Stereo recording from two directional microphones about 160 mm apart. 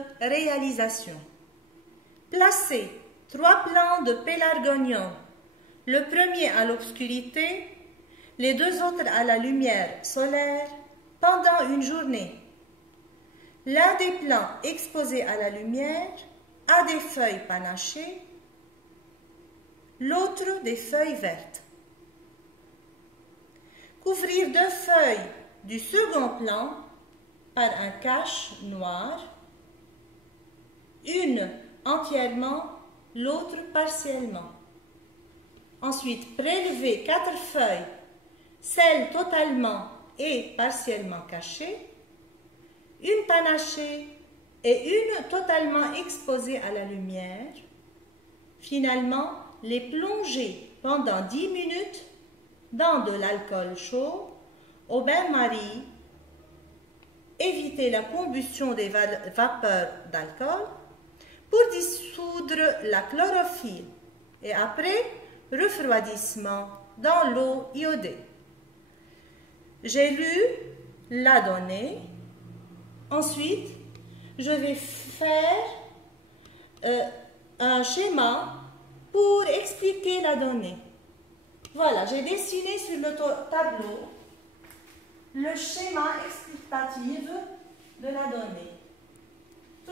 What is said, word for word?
Réalisation. Placez trois plants de pélargonium, le premier à l'obscurité, les deux autres à la lumière solaire, pendant une journée. L'un des plants exposé à la lumière a des feuilles panachées, l'autre des feuilles vertes. Couvrir deux feuilles du second plan par un cache noir, une entièrement, l'autre partiellement. Ensuite, prélever quatre feuilles, celles totalement et partiellement cachées, une panachée et une totalement exposée à la lumière. Finalement, les plonger pendant dix minutes dans de l'alcool chaud au bain-marie, éviter la combustion des vapeurs d'alcool pour dissoudre la chlorophylle et après refroidissement dans l'eau iodée. J'ai lu la donnée. Ensuite, je vais faire euh, un schéma pour expliquer la donnée. Voilà, j'ai dessiné sur le tableau le schéma explicatif de la donnée.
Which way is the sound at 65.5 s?
45° left (ahead or behind).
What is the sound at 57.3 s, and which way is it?
A woman's voice, 45° left (ahead or behind).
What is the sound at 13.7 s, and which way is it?
A woman's voice, 65° left (ahead or behind).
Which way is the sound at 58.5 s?
60° left (ahead or behind).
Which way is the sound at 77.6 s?
40° left (ahead or behind).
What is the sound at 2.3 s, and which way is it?
A woman's voice, 60° left (ahead or behind).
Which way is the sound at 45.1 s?
40° left (ahead or behind).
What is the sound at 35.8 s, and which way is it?
A woman's voice, 40° left (ahead or behind).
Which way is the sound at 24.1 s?
65° left (ahead or behind).